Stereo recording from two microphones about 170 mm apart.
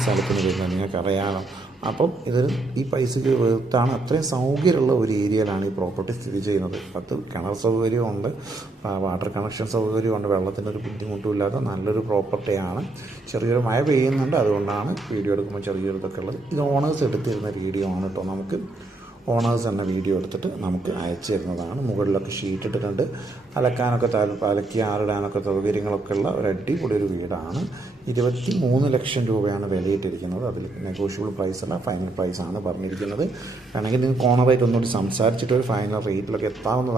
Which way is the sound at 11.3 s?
Centre (ahead or behind).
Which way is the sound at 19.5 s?
20° right (ahead or behind).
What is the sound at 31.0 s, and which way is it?
Speech, 20° right (ahead or behind).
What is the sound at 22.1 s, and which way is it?
A man's voice, 15° right (ahead or behind).